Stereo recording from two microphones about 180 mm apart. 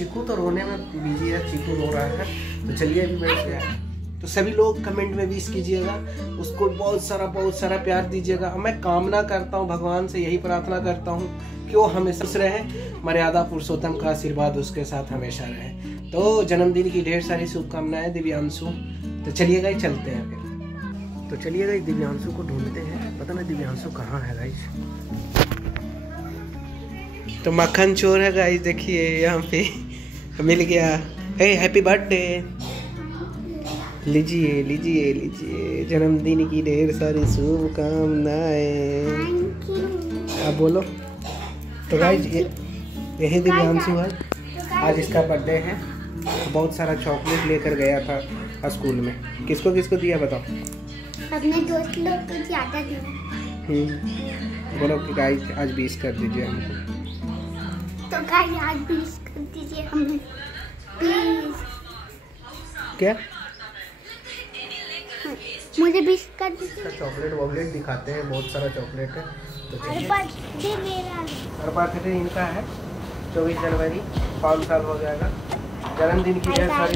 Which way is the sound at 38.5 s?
Centre (ahead or behind).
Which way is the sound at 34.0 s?
Centre (ahead or behind).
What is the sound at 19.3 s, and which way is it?
Speech, 5° left (ahead or behind).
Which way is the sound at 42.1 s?
5° left (ahead or behind).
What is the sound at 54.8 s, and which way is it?
Speech, 15° left (ahead or behind).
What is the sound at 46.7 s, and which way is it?
Speech, 15° left (ahead or behind).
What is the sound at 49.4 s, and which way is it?
Speech, 15° left (ahead or behind).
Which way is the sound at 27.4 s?
Centre (ahead or behind).